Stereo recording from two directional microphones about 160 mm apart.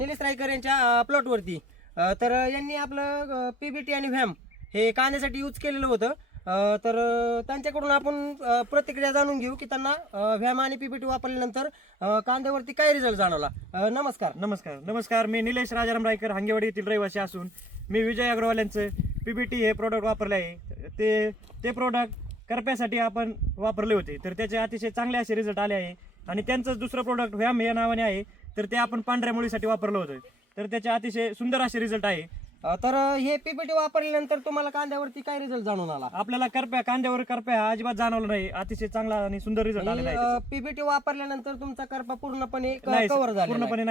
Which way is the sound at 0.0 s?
40° right (ahead or behind).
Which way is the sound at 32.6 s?
35° right (ahead or behind).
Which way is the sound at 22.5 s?
20° right (ahead or behind).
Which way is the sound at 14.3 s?
20° right (ahead or behind).